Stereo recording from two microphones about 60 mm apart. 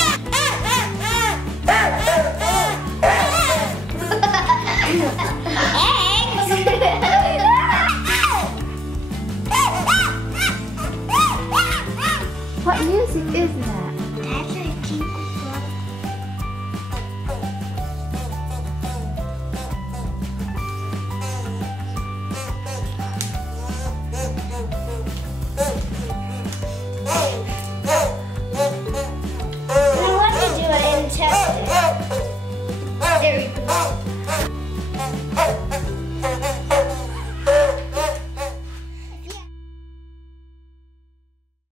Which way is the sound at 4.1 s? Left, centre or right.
Centre.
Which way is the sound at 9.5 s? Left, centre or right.
Centre.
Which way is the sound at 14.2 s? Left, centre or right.
Centre.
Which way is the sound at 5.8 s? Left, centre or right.
Centre.